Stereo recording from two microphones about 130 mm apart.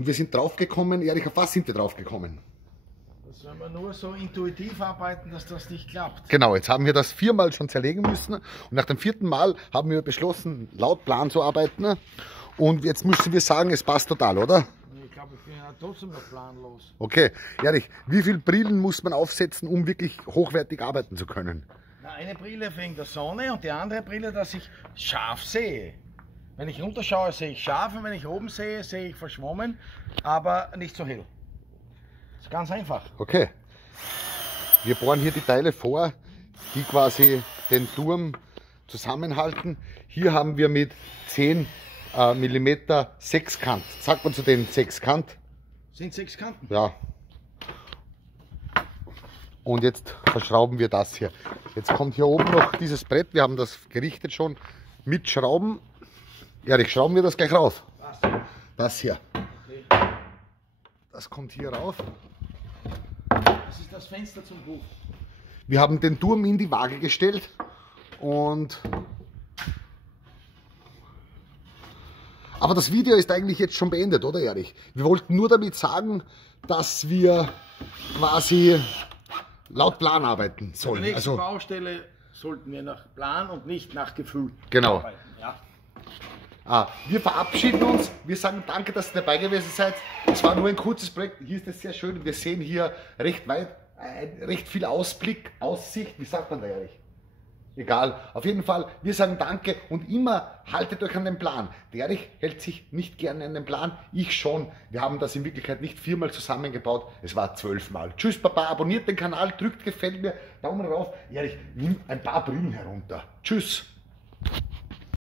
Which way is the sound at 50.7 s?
Centre (ahead or behind).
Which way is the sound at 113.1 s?
5° right (ahead or behind).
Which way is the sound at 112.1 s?
5° left (ahead or behind).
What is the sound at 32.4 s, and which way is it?
Speech, 25° right (ahead or behind).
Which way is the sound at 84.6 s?
5° left (ahead or behind).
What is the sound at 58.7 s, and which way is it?
Speech, 75° left (ahead or behind).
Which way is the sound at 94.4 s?
Centre (ahead or behind).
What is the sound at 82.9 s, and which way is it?
Speech, 5° left (ahead or behind).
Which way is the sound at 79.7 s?
55° left (ahead or behind).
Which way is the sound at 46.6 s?
15° left (ahead or behind).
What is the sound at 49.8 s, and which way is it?
Speech, 15° left (ahead or behind).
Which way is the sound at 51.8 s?
30° left (ahead or behind).